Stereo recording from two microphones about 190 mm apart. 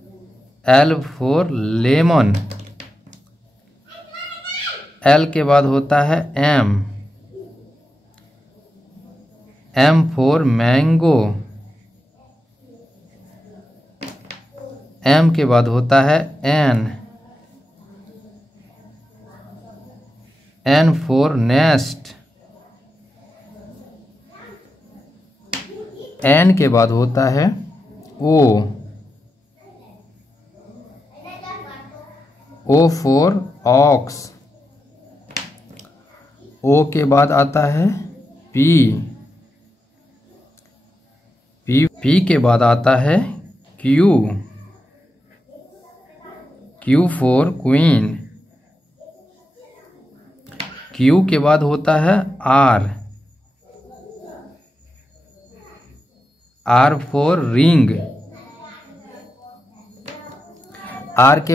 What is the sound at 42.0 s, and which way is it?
Speech, 5° left (ahead or behind).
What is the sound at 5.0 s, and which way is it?
Speech, 5° left (ahead or behind).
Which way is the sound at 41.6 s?
15° left (ahead or behind).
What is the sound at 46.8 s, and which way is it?
Speech, 5° left (ahead or behind).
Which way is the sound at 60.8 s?
10° left (ahead or behind).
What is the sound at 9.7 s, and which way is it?
Speech, centre (ahead or behind).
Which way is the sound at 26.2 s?
10° left (ahead or behind).